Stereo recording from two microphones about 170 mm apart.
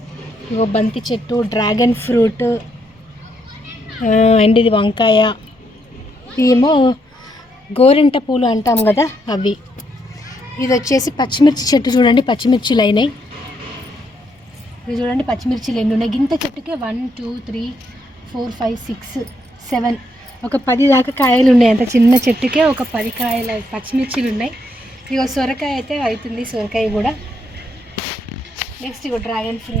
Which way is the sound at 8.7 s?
10° left (ahead or behind).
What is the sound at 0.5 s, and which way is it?
Speech, 40° left (ahead or behind).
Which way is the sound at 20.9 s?
15° left (ahead or behind).